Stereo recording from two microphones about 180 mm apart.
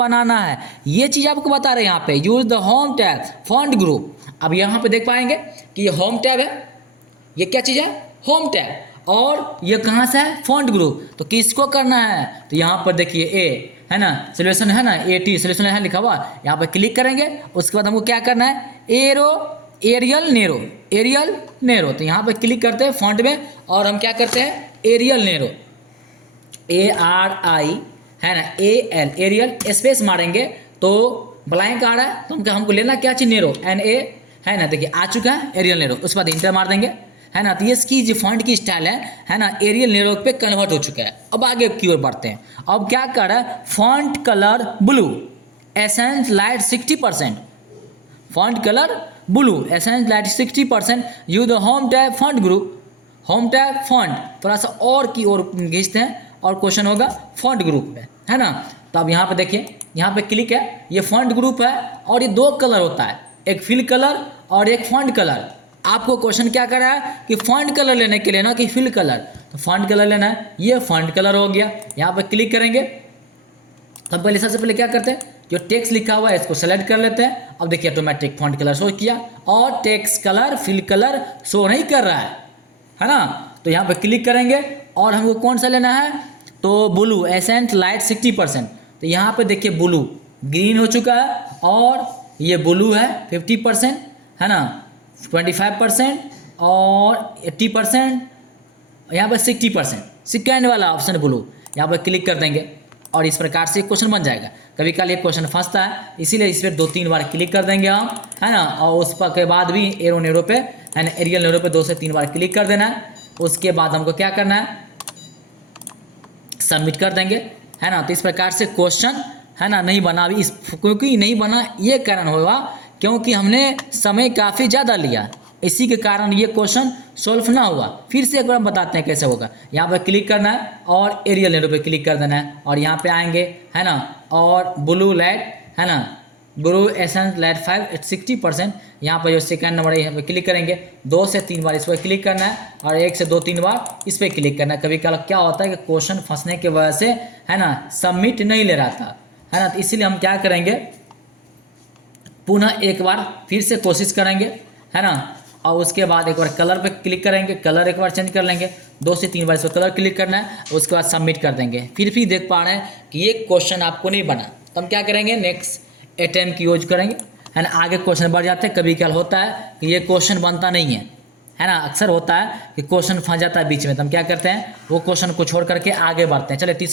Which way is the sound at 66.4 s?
80° right.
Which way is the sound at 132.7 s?
75° right (ahead or behind).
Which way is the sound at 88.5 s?
85° right.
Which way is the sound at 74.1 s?
90° right.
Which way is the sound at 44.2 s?
75° right (ahead or behind).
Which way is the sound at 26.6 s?
90° right.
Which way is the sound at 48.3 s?
80° right.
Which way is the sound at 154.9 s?
80° right.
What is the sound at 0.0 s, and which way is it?
Speech, 75° right (ahead or behind).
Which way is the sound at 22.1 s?
80° right.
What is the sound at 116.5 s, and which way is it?
A woman's voice, 85° right.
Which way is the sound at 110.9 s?
80° right.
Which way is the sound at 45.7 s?
75° right (ahead or behind).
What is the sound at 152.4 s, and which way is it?
Speech, 80° right.